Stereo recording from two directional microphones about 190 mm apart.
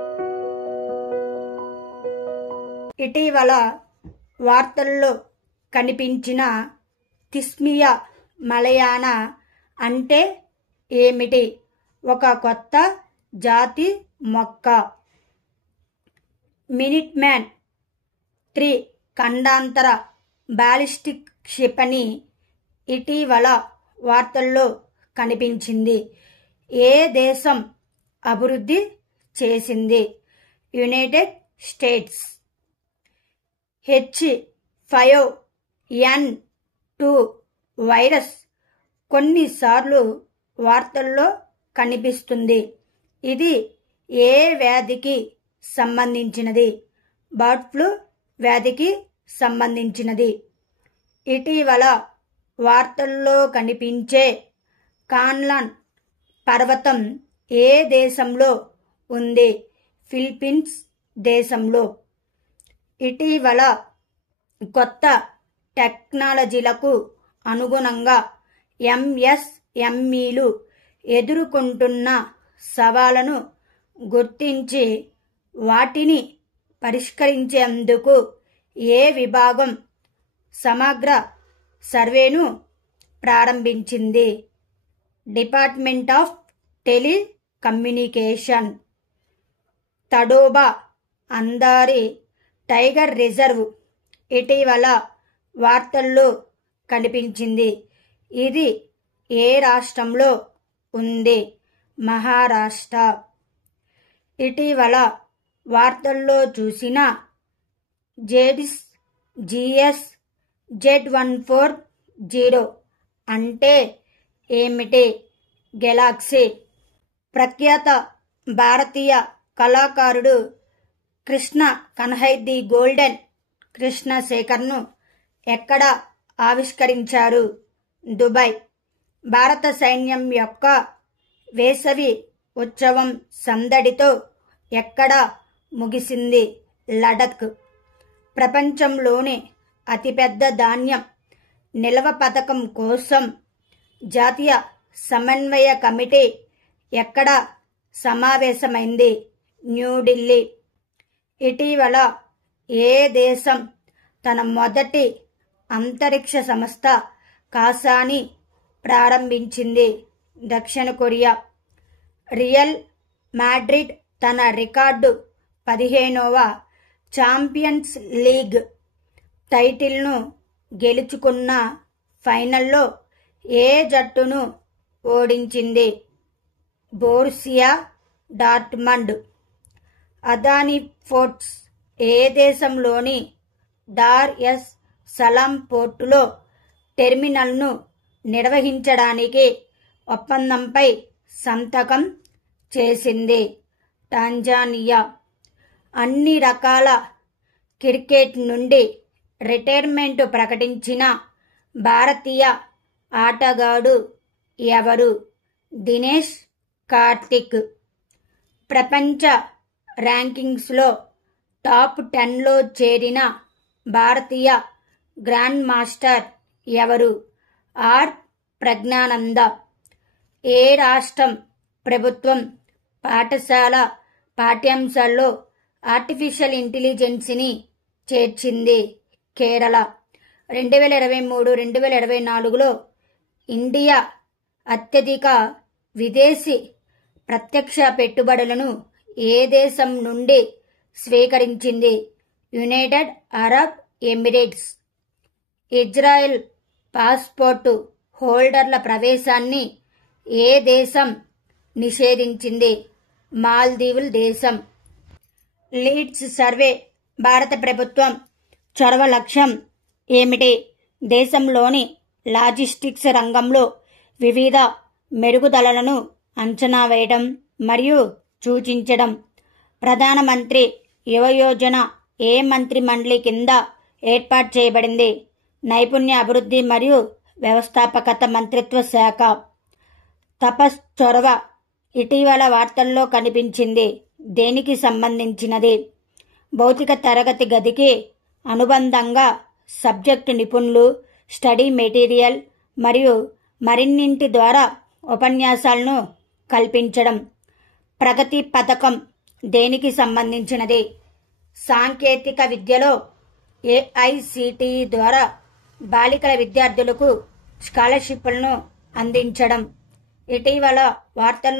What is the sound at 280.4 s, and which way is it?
A woman's voice, 40° left (ahead or behind).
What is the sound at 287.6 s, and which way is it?
A woman's voice, 40° left (ahead or behind).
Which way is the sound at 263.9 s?
40° left (ahead or behind).